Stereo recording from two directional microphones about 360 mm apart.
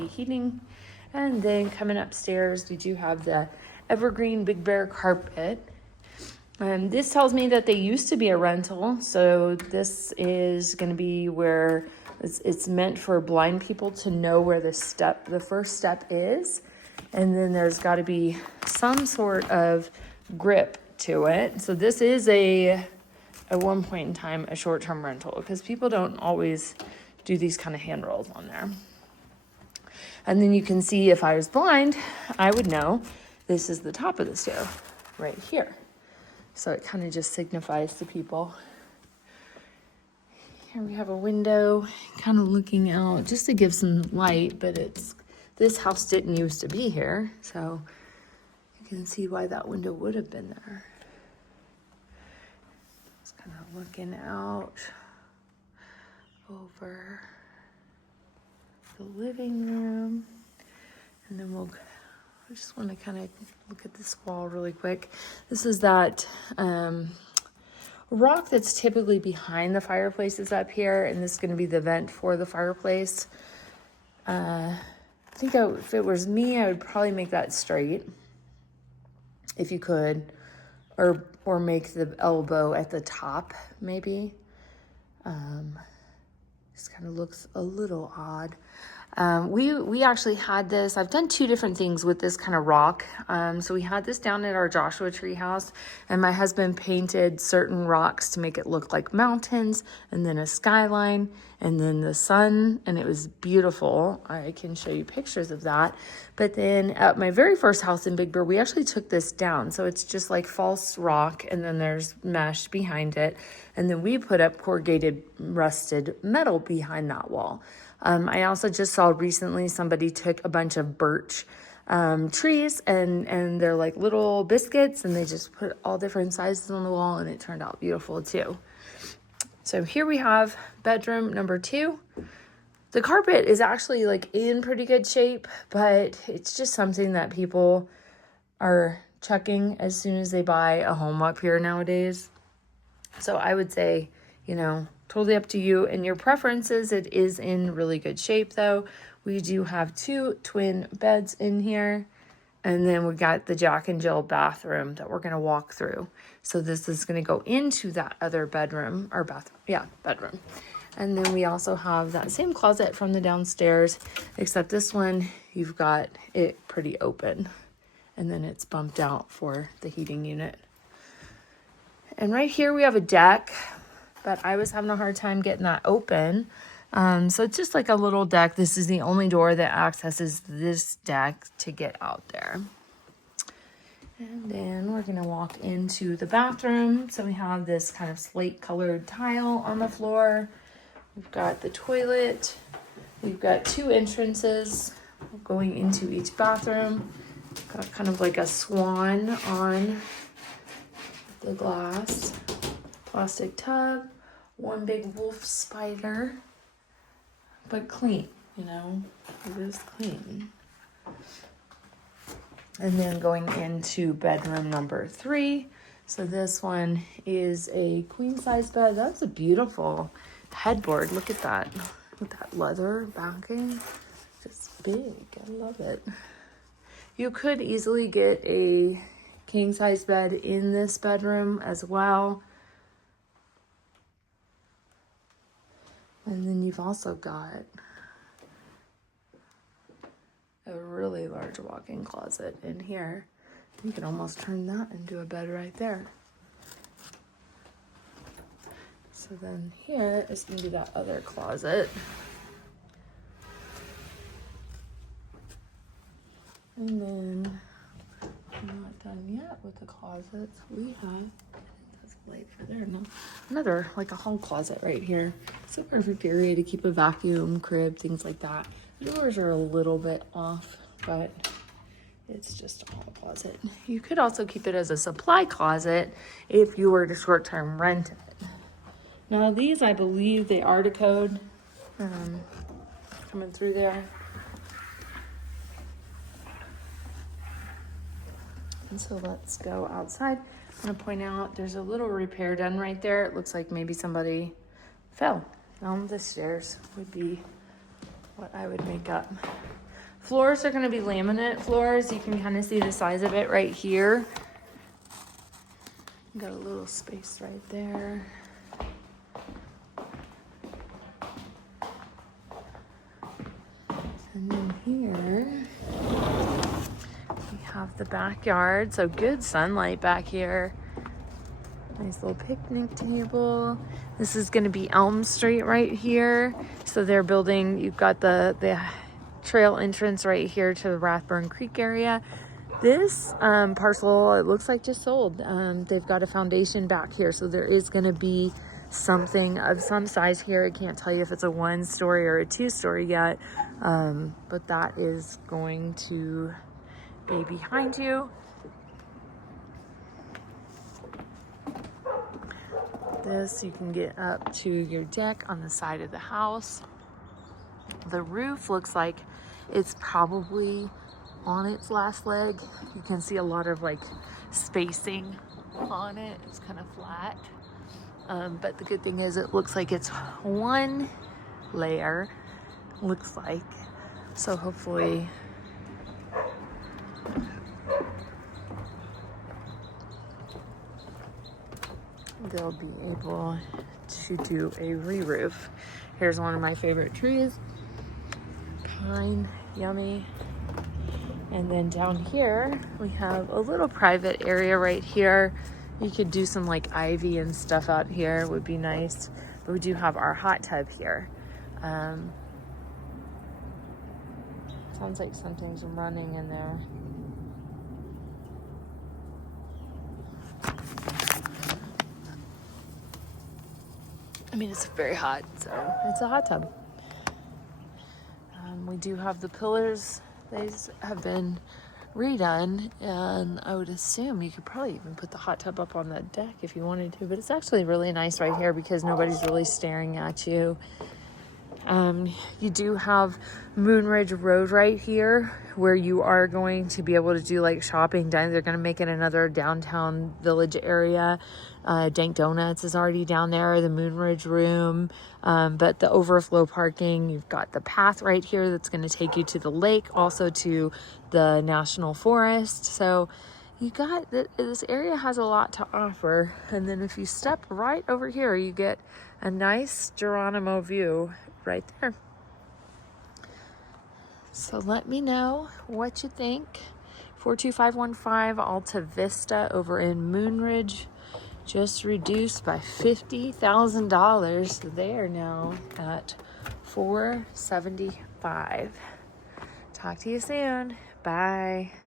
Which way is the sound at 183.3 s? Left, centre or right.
Centre.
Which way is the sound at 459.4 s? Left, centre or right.
Centre.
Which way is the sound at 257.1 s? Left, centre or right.
Centre.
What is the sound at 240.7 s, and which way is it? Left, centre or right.
Speech, centre.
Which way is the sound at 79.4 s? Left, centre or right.
Centre.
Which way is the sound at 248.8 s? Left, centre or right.
Centre.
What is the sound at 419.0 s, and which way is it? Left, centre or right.
A woman's voice, centre.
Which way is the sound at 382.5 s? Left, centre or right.
Centre.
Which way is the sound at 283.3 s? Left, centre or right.
Centre.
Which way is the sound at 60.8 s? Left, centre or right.
Centre.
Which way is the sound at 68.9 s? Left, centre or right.
Centre.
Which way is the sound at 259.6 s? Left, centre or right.
Centre.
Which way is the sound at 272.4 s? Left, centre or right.
Centre.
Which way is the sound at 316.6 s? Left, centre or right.
Centre.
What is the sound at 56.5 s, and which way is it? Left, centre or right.
Speech, centre.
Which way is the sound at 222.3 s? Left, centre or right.
Centre.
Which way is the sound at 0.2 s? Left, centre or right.
Centre.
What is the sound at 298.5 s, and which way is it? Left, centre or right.
A woman's voice, centre.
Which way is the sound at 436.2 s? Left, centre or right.
Centre.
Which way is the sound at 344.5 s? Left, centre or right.
Centre.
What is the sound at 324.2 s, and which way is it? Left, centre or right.
A woman's voice, centre.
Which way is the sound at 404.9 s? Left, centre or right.
Centre.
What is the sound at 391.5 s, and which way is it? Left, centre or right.
A woman's voice, centre.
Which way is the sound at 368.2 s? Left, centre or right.
Centre.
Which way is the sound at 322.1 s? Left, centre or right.
Centre.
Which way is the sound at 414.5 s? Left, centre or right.
Centre.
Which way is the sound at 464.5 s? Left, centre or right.
Centre.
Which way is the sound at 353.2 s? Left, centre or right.
Centre.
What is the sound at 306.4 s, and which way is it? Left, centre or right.
A woman's voice, centre.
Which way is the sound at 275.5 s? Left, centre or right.
Centre.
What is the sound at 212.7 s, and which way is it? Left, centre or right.
Speech, centre.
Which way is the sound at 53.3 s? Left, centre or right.
Centre.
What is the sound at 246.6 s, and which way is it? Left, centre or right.
Scissors, centre.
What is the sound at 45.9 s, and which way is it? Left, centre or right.
Speech, centre.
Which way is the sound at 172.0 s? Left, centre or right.
Centre.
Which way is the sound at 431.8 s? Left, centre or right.
Centre.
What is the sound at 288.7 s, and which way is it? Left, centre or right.
A woman's voice, centre.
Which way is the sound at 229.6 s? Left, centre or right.
Centre.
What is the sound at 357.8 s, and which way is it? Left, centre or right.
Speech, centre.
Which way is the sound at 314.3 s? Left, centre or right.
Centre.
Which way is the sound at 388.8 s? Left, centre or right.
Centre.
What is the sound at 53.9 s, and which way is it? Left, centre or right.
Speech, centre.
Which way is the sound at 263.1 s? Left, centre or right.
Centre.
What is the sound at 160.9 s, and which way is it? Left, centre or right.
Speech, centre.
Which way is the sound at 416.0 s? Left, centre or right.
Centre.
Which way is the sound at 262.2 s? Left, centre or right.
Right.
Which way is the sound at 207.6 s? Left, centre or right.
Centre.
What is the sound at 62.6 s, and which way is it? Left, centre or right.
Speech, centre.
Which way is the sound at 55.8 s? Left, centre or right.
Centre.